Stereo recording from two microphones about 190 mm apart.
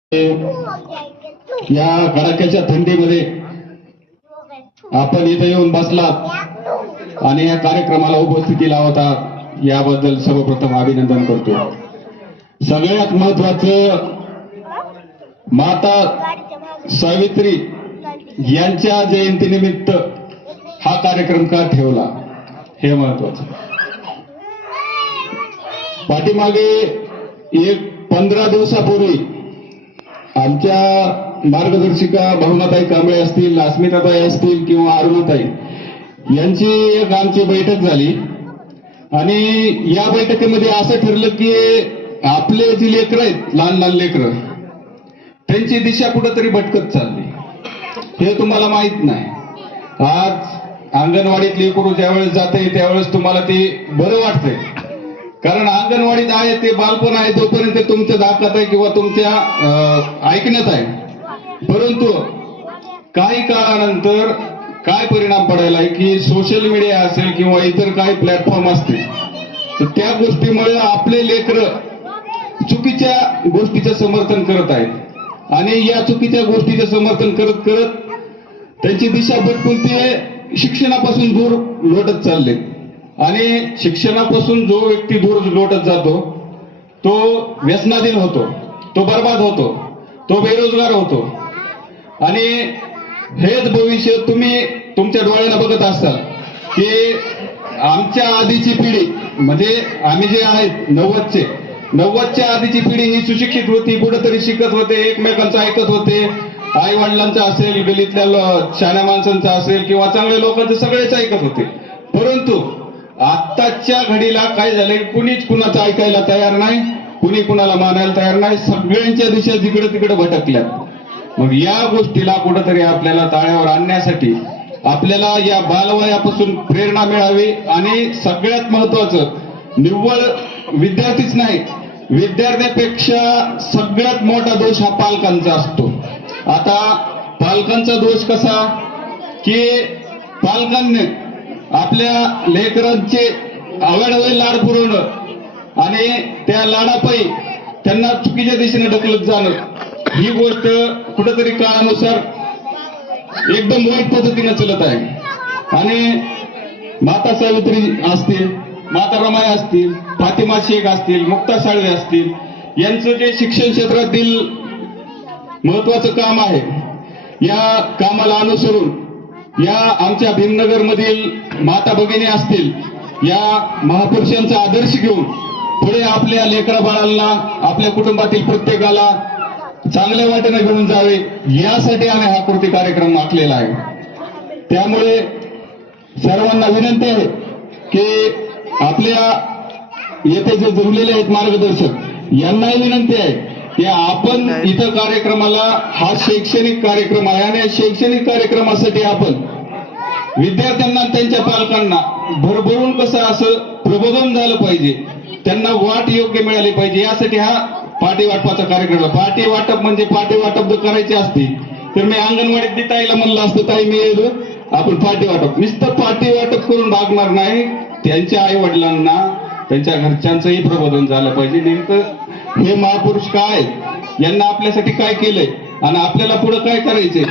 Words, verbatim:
या कडाक्याच्या थंडीमध्ये आपण इथे येऊन बसलात आणि या कार्यक्रमाला उपस्थिती लावतात याबद्दल सर्वप्रथम अभिनंदन करतो। सगळ्यात महत्वाचं माता सावित्री यांच्या जयंतीनिमित्त हा कार्यक्रम का ठेवला हे महत्वाचं। पाठीमागे एक पंधरा दिवसापूर्वी आमच्या मार्गदर्शिका भावनाताई कांबळे असतील, अस्मिताताई असतील किंवा अरुणाताई यांची एक आमची बैठक झाली आणि या बैठकीमध्ये असं ठरलं की आपले जी लेकरं आहेत, लहान लहान लेकरं, त्यांची दिशा कुठंतरी भटकत चालली हे तुम्हाला माहित नाही। आज अंगणवाडीत लेकरू ज्यावेळेस जाते त्यावेळेस तुम्हाला ते बरं वाटतंय, कारण अंगणवाडीत आहे ते बालपण आहे जोपर्यंत तुमच्या दाखल्यात आहे किंवा तुमच्या ऐकण्यात आहे, परंतु काही काळानंतर काय परिणाम पडायला की सोशल मीडिया असेल किंवा इतर काही प्लॅटफॉर्म असतील तर त्या गोष्टीमुळे आपले लेकरं चुकीच्या गोष्टीचं समर्थन करत आहेत आणि या चुकीच्या गोष्टीचं समर्थन करत करत त्यांची दिशा भटकून ते शिक्षणापासून दूर लोटत चालले आणि शिक्षणापासून जो व्यक्ती दूर लोटत जातो तो व्यसनाधीन होतो, तो बर्बाद होतो, तो बेरोजगार होतो आणि हेच भविष्य तुम्ही तुमच्या डोळ्याला बघत असाल की आमच्या आधीची पिढी म्हणजे आम्ही जे आहेत नव्वदचे नव्वदच्या आधीची पिढी ही सुशिक्षित होती, कुठेतरी शिकत होते, एकमेकांचं ऐकत होते, आई वडिलांचं असेल, गलीतल्या शहाण्या माणसांचं असेल किंवा चांगल्या लोकांचं सगळेच ऐकत होते। परंतु आत्ताच्या घडीला काय झालंय, कुणीच कुणाचं ऐकायला तयार नाही, कुणी कुणाला मानायला तयार नाही, सगळ्यांच्या दिशा जिकडे तिकडे भटकल्या। मग या गोष्टीला कुठेतरी आपल्याला ताळ्यावर आणण्यासाठी आपल्याला या बालवयापासून प्रेरणा मिळावी आणि सगळ्यात महत्वाचं निव्वळ विद्यार्थीच नाही, विद्यार्थ्यापेक्षा सगळ्यात मोठा दोष हा पालकांचा असतो। आता पालकांचा दोष कसा की पालकांनी आपल्या लेकरांचे अवेळोवेळी लाड पुरवणं आणि त्या लाडापायी त्यांना चुकीच्या दिशेने ढकलत जाणं ही गोष्ट कुठेतरी काळानुसार एकदम वाईट पद्धतीने चलत आहे। आणि माता सावित्री असतील, माता रमाई असतील, फातिमा शेख असतील, मुक्ता साळवे असतील, यांचं जे शिक्षण क्षेत्रातील महत्वाचं काम आहे या कामाला अनुसरून या आमच्या भीमनगर मधील माता भगिनी असतील, या महापुरुषांचा आदर्श घेऊन पुढे आपल्या लेकरा बाळांना, आपल्या कुटुंबातील प्रत्येकाला चांगल्या वाटेने घेऊन जावे यासाठी आम्ही हा कृती कार्यक्रम आखलेला आहे। त्यामुळे सर्वांना विनंती आहे की आपल्या येथे जे जमलेले आहेत मार्गदर्शक यांनाही विनंती आहे की आपण इथं कार्यक्रमाला हा शैक्षणिक कार्यक्रम आहे आणि शैक्षणिक कार्यक्रमासाठी आपण विद्यार्थ्यांना त्यांच्या पालकांना भरभरून कसं असं प्रबोधन झालं पाहिजे, त्यांना वाट योग्य मिळाली पाहिजे यासाठी हा पाटी वाटपाचा कार्यक्रम। पाटी वाटप म्हणजे पाटी वाटप जर करायची असते तर मी अंगणवाडीत ताईला म्हणलं असतं ताई मी येलो आपण पाटी वाटप, नुसतं पाटी वाटप करून भागणार नाही, त्यांच्या आई वडिलांना त्यांच्या घरच्यांचंही प्रबोधन झालं पाहिजे, नेमकं हे महापुरुष काय यांना आपल्यासाठी काय केलंय आणि आपल्याला पुढे काय करायचंय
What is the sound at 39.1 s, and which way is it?
A man's voice, 45° left (ahead or behind).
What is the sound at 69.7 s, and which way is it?
A man's voice, 45° left (ahead or behind).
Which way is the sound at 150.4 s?
45° left (ahead or behind).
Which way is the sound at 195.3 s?
35° left (ahead or behind).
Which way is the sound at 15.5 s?
40° left (ahead or behind).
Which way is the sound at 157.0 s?
40° left (ahead or behind).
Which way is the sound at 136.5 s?
45° left (ahead or behind).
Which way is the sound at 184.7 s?
40° left (ahead or behind).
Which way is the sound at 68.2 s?
45° left (ahead or behind).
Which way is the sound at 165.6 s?
50° left (ahead or behind).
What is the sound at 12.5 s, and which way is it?
A man's voice, 35° left (ahead or behind).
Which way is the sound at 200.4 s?
40° left (ahead or behind).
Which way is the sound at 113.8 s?
45° left (ahead or behind).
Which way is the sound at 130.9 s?
45° left (ahead or behind).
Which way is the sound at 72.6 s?
45° left (ahead or behind).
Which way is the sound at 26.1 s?
40° left (ahead or behind).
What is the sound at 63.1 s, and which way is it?
A man's voice, 45° left (ahead or behind).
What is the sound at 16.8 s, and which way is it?
A man's voice, 40° left (ahead or behind).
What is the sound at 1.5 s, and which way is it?
A man's voice, 40° left (ahead or behind).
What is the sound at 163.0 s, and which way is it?
A man's voice, 50° left (ahead or behind).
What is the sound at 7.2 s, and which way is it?
A man's voice, 40° left (ahead or behind).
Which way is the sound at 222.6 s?
45° left (ahead or behind).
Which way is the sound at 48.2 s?
40° left (ahead or behind).